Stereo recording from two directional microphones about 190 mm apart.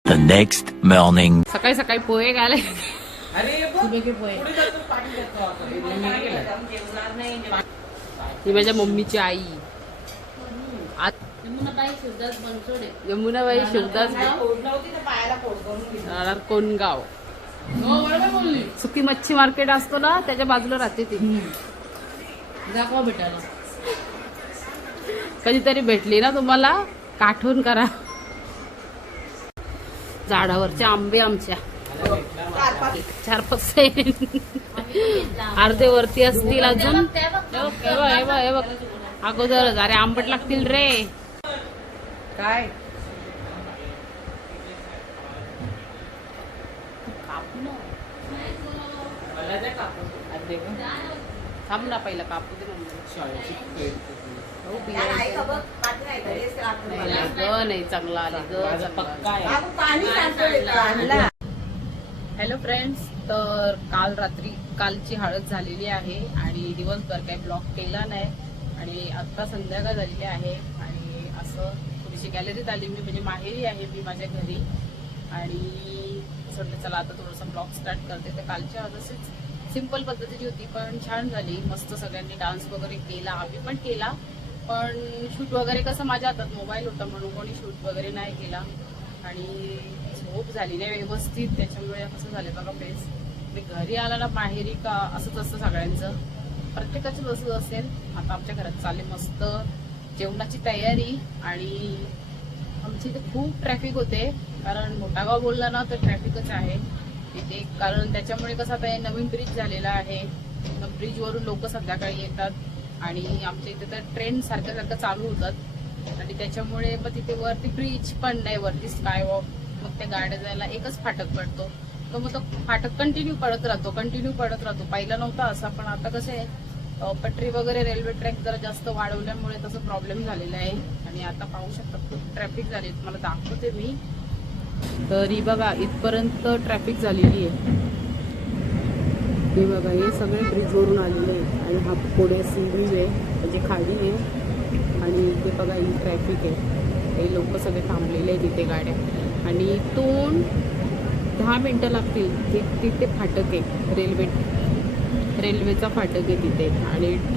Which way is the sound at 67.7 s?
10° left (ahead or behind).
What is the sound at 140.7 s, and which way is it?
Speech, 10° right (ahead or behind).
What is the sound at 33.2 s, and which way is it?
A woman's voice, 10° left (ahead or behind).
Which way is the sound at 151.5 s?
10° right (ahead or behind).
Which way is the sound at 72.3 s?
10° left (ahead or behind).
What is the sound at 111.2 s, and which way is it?
Speech, 5° left (ahead or behind).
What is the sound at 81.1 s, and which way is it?
Speech, 5° left (ahead or behind).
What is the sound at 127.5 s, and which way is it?
Speech, 5° left (ahead or behind).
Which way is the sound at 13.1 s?
10° right (ahead or behind).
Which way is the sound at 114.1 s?
5° left (ahead or behind).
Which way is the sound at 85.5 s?
5° left (ahead or behind).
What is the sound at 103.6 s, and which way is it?
A woman's voice, 10° left (ahead or behind).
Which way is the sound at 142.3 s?
15° right (ahead or behind).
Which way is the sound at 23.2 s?
60° right (ahead or behind).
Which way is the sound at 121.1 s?
5° left (ahead or behind).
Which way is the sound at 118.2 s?
Centre (ahead or behind).